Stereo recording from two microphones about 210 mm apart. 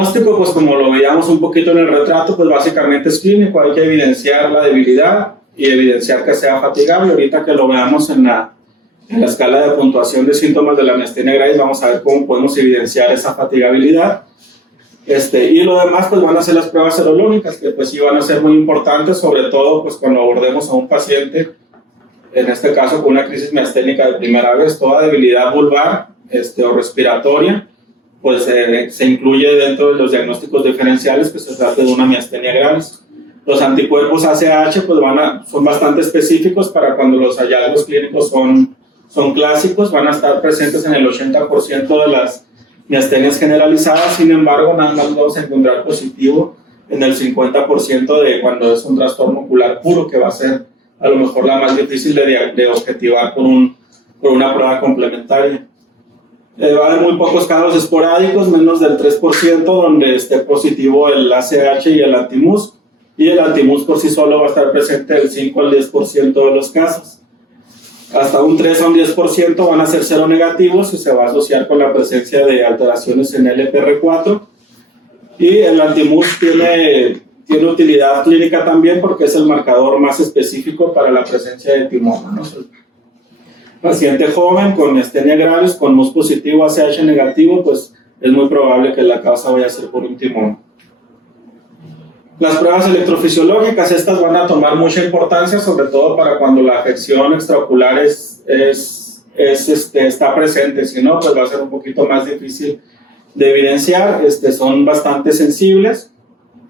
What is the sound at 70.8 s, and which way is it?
Speech, 45° right (ahead or behind).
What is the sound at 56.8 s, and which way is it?
Speech, 45° right (ahead or behind).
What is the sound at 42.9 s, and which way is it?
Speech, 45° right (ahead or behind).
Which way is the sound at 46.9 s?
45° right (ahead or behind).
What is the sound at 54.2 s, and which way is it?
Speech, 45° right (ahead or behind).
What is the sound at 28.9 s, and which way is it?
A man's voice, 45° right (ahead or behind).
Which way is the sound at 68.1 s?
45° right (ahead or behind).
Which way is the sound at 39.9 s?
45° right (ahead or behind).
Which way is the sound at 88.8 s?
45° right (ahead or behind).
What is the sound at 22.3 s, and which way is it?
A man's voice, 45° right (ahead or behind).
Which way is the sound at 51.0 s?
45° right (ahead or behind).